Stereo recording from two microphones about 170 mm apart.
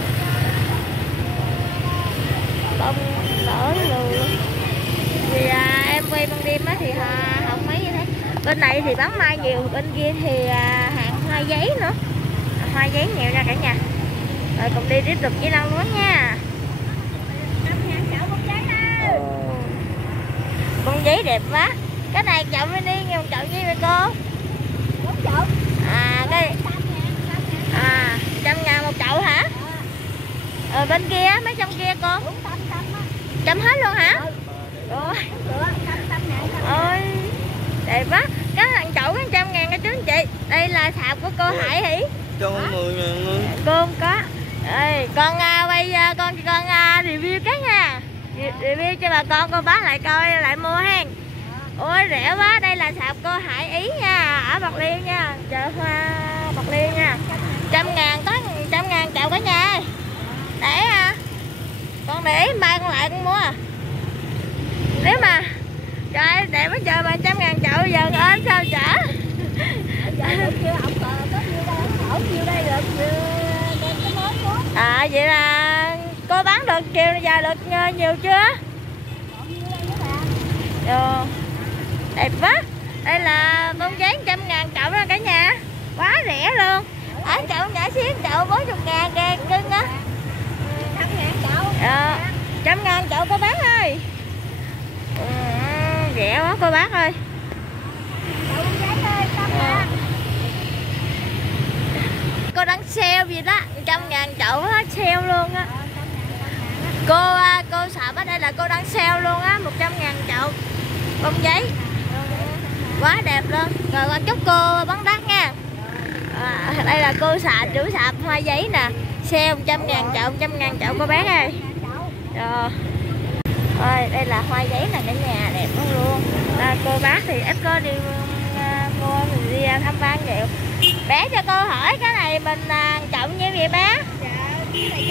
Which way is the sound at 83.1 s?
5° right (ahead or behind).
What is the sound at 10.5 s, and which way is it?
Vehicle, 15° right (ahead or behind).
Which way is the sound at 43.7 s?
15° right (ahead or behind).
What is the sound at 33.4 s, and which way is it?
Speech, 5° right (ahead or behind).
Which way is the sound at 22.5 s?
15° right (ahead or behind).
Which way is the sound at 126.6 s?
10° right (ahead or behind).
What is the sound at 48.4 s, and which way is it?
Speech, 10° right (ahead or behind).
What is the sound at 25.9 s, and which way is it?
Vehicle, 10° right (ahead or behind).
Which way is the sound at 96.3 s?
Centre (ahead or behind).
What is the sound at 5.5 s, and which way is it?
Vehicle, centre (ahead or behind).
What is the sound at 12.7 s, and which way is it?
Speech, 10° right (ahead or behind).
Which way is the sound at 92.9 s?
20° right (ahead or behind).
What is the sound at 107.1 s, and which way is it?
Speech, 5° right (ahead or behind).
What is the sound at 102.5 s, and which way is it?
Speech, 5° right (ahead or behind).